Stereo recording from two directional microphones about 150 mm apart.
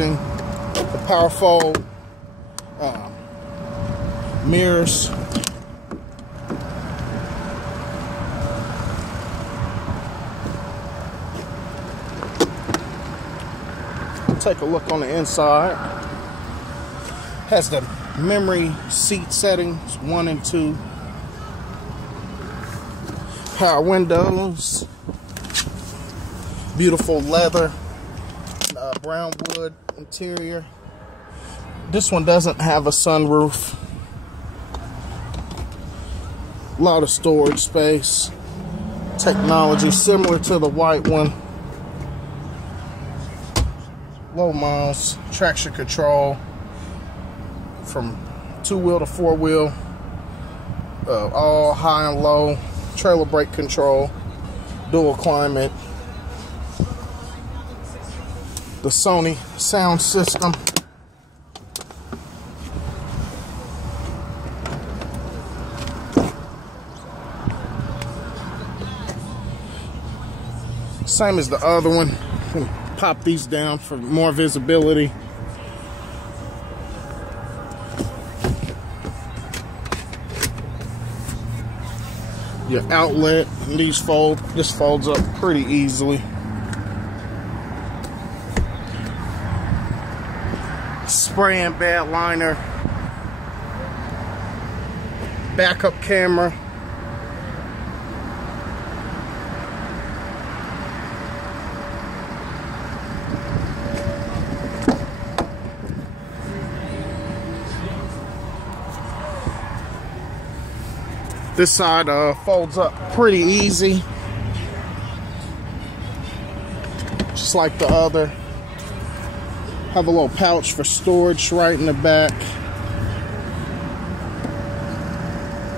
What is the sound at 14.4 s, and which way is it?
Speech, 45° left (ahead or behind).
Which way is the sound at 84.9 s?
Centre (ahead or behind).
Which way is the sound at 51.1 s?
10° left (ahead or behind).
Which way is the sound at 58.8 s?
45° left (ahead or behind).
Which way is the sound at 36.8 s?
50° left (ahead or behind).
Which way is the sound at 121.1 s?
40° left (ahead or behind).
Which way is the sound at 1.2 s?
50° left (ahead or behind).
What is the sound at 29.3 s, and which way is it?
Speech, 60° right (ahead or behind).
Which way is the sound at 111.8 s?
20° right (ahead or behind).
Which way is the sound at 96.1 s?
15° left (ahead or behind).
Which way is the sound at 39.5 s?
30° left (ahead or behind).